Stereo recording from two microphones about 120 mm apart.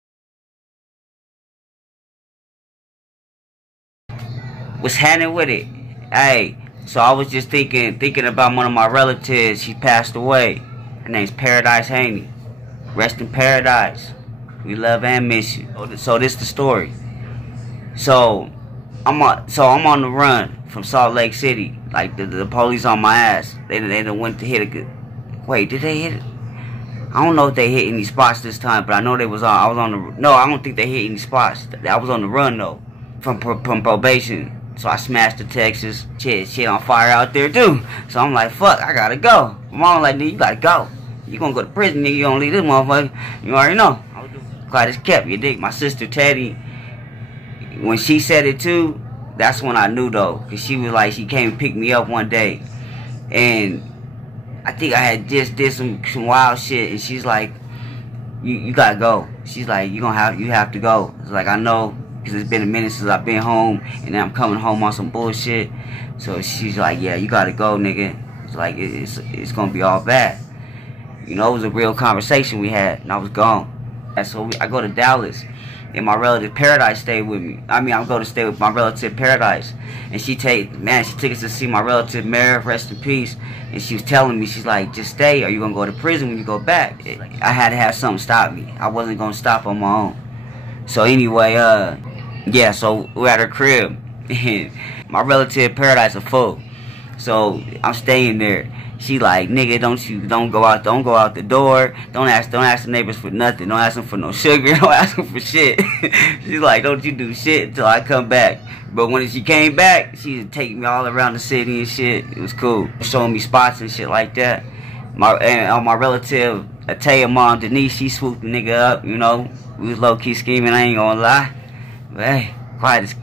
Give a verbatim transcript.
What's happening with it? Hey, so I was just thinking thinking about one of my relatives. She passed away. Her name's Paradise Haney. Rest in paradise. We love and miss you. So this the story. So I'm on, so I'm on the run from Salt Lake City. Like the, the police on my ass. They they went to hit a good. Wait, did they hit it? I don't know if they hit any spots this time, but I know they was on. I was on the. No, I don't think they hit any spots. I was on the run though, from from probation. So I smashed the Texas. Shit, shit on fire out there too. So I'm like, fuck, I gotta go. My mom like, nigga, you gotta go. You gonna go to prison, nigga. You gonna leave this motherfucker. You already know. Glad it's kept, you dig? My sister Teddy, when she said it too, that's when I knew though. Cause she was like, she came and picked me up one day. And I think I had just did some, some wild shit. And she's like, you, you gotta go. She's like, you gonna have, you have to go. It's like, I know. Because it's been a minute since I've been home, and then I'm coming home on some bullshit. So she's like, yeah, you gotta go, nigga. It's like, it's, it's gonna be all bad. You know, it was a real conversation we had, and I was gone. And so we, I go to Dallas, and my relative Paradise stayed with me. I mean, I'm going to stay with my relative Paradise. And she take, man, she took us to see my relative Merv, rest in peace. And she was telling me, she's like, just stay, or you going to go to prison when you go back. I had to have something stop me. I wasn't going to stop on my own. So anyway, uh... yeah, so we're at her crib, and my relative Paradise a fool. So I'm staying there. She like, nigga, don't you, don't go out, don't go out the door. Don't ask, don't ask the neighbors for nothing. Don't ask them for no sugar. Don't ask them for shit. She's like, don't you do shit until I come back. But when she came back, she would take me all around the city and shit. It was cool, showing me spots and shit like that. My and uh, my relative Ataya mom Denise, she swooped the nigga up. You know, we was low key scheming. I ain't gonna lie. But hey, quiet as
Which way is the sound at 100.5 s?
35° left (ahead or behind).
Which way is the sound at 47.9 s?
55° left (ahead or behind).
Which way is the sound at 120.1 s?
50° left (ahead or behind).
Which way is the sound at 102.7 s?
50° left (ahead or behind).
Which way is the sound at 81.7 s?
40° left (ahead or behind).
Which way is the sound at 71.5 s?
50° left (ahead or behind).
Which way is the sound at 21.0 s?
55° left (ahead or behind).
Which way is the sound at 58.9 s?
45° left (ahead or behind).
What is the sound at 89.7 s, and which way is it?
Speech, 45° left (ahead or behind).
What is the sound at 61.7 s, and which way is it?
Speech, 50° left (ahead or behind).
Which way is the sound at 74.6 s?
50° left (ahead or behind).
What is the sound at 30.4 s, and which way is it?
Speech, 65° left (ahead or behind).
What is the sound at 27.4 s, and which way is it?
Speech, 50° left (ahead or behind).